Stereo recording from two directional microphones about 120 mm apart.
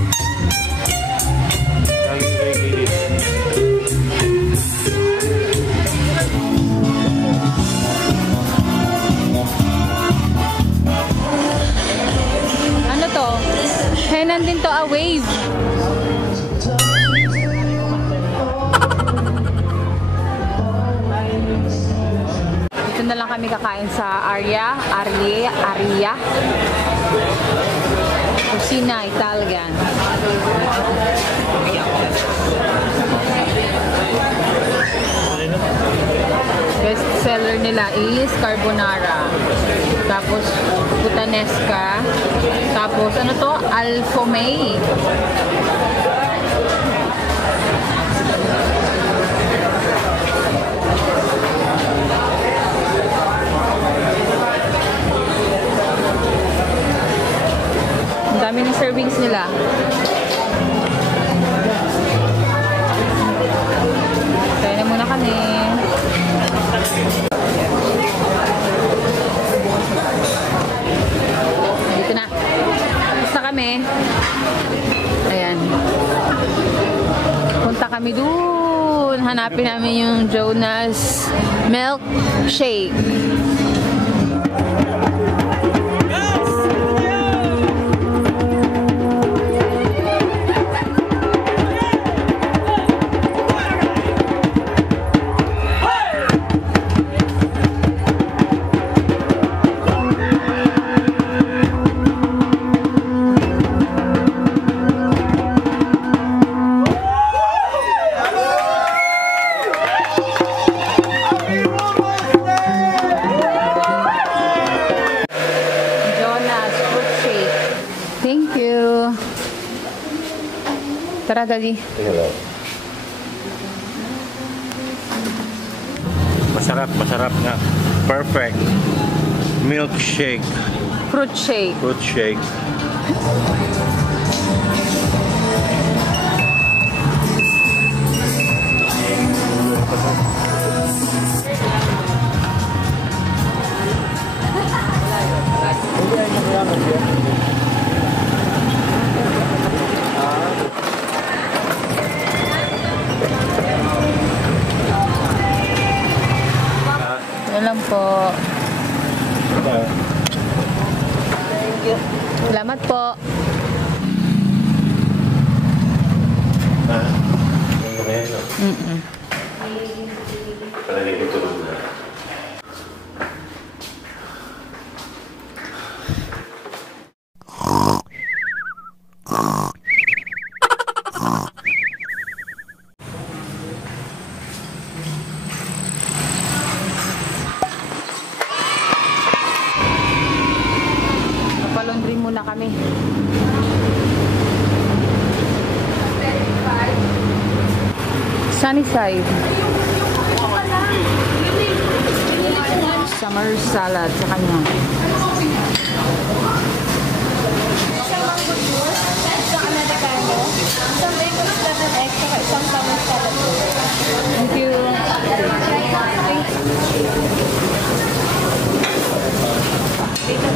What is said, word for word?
Ano to? Henan din to, a wave. Dito na lang kami kakain sa Arya, Arya, Arya. Kusina Italian. Best seller nila is carbonara. Tapos puttanesca. Tapos ano to? Alfome. Ang dami ng servings nila. Kaya na muna kami. Dito na. Basta kami. Ayan. Punta kami dun. Hanapin namin yung Jonas Milkshake. Tara, Daddy. Masarap, masarap nga. Perfect. Milkshake. Fruit shake. Fruit shake. Lang po. Thank you. Salamat po. Ah, ano ba yan? Mm-mm. Palagay ko tulog na. Laundry muna kami. Sunnyside. Summer salad sa kanya. Thank you.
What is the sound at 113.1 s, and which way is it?
Music, 10° right (ahead or behind).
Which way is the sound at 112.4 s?
5° left (ahead or behind).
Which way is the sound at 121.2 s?
10° left (ahead or behind).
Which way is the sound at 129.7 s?
5° left (ahead or behind).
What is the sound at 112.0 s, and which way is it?
Music, 15° left (ahead or behind).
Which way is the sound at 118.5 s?
25° left (ahead or behind).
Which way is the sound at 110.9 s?
Centre (ahead or behind).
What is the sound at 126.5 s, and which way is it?
Speech, 15° left (ahead or behind).